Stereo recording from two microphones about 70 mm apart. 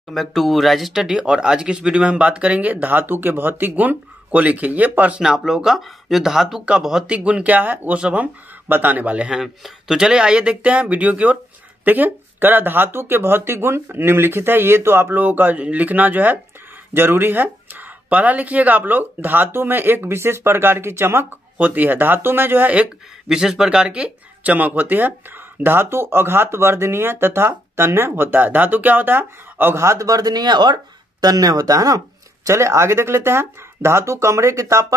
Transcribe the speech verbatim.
Welcome back to Rajesh study. और आज की इस वीडियो में हम बात करेंगे धातु के भौतिक गुण को लिखे। ये प्रश्न है आप लोगों का, जो धातु का भौतिक गुण क्या है वो सब हम बताने वाले हैं। तो चलिए आइए देखते हैं वीडियो की ओर। देखिए करा धातु के भौतिक गुण निम्नलिखित है। ये तो आप लोगों का लिखना जो है जरूरी है। पहला लिखिएगा आप लोग, धातु में एक विशेष प्रकार की चमक होती है। धातु में जो है एक विशेष प्रकार की चमक होती है। धातु अघात वर्धनीय तथा तन्य होता है। धातु क्या होता है? अघात वर्धनीय और तन्य होता है ना। चले आगे देख लेते हैं। धातु कमरे के ताप पर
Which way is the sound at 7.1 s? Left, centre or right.
Centre.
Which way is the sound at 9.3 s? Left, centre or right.
Centre.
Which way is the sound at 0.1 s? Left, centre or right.
Centre.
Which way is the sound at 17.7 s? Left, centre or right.
Right.